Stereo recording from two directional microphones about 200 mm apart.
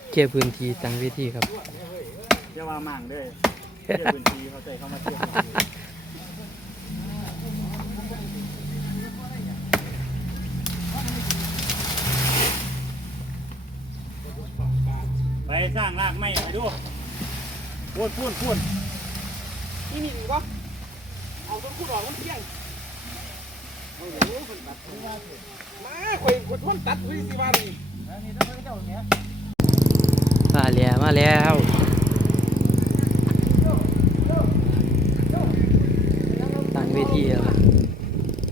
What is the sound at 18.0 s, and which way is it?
Chop, 10° left (ahead or behind).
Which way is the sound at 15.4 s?
25° right (ahead or behind).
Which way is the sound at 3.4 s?
5° right (ahead or behind).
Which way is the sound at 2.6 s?
15° left (ahead or behind).